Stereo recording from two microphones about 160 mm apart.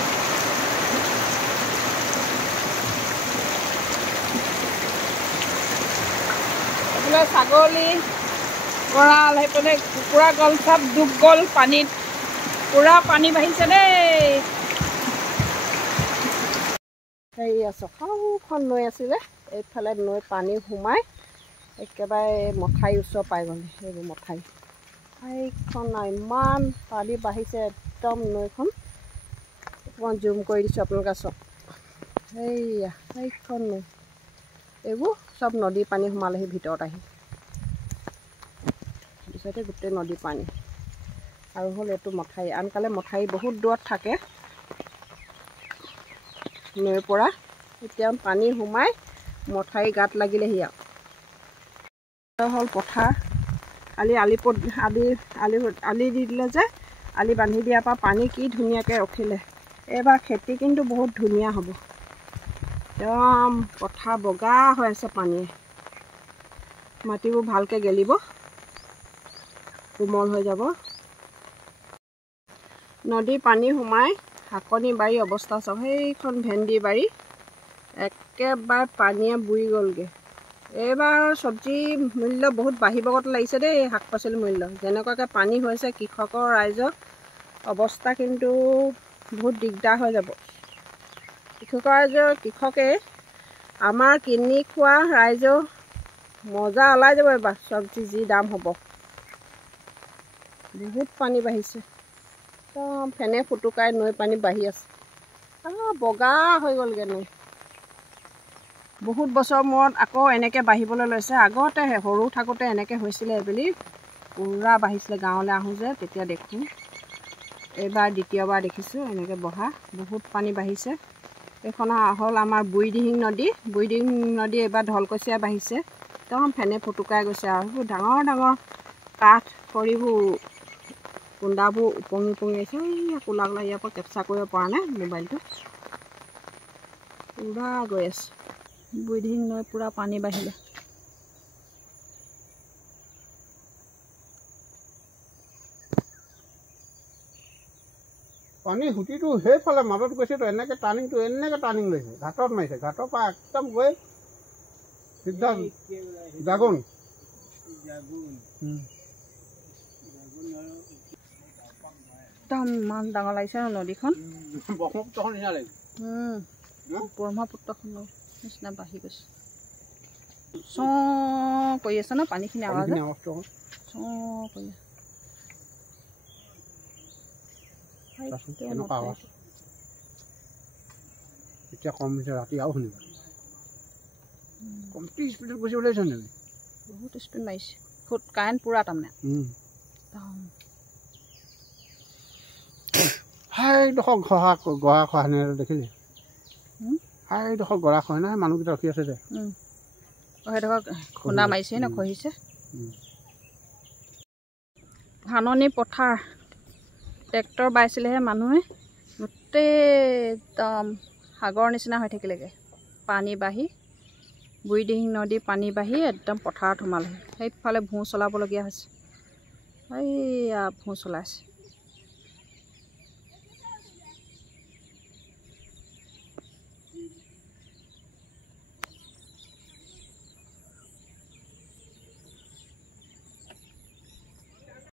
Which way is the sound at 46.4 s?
5° left (ahead or behind).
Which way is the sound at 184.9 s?
25° right (ahead or behind).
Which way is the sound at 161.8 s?
90° left.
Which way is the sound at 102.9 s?
5° left (ahead or behind).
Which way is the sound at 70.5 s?
5° right (ahead or behind).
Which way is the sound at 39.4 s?
10° left (ahead or behind).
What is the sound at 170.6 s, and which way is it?
Speech, 5° left (ahead or behind).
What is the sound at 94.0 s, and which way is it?
Speech, 5° left (ahead or behind).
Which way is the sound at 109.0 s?
Centre (ahead or behind).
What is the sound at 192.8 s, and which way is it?
Cough, 55° right (ahead or behind).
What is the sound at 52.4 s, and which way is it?
Speech, 5° left (ahead or behind).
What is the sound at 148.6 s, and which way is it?
Speech, 45° right (ahead or behind).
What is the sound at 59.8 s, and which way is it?
Speech, 5° left (ahead or behind).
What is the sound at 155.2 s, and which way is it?
Speech, 30° right (ahead or behind).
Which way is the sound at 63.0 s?
Centre (ahead or behind).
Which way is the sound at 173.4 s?
Centre (ahead or behind).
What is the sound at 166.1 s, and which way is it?
Speech, 5° left (ahead or behind).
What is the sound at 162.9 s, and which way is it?
Cricket, 10° left (ahead or behind).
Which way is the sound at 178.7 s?
30° right (ahead or behind).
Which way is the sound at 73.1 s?
5° left (ahead or behind).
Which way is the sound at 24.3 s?
15° left (ahead or behind).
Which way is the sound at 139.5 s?
10° right (ahead or behind).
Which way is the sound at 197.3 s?
25° right (ahead or behind).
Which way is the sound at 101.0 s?
5° left (ahead or behind).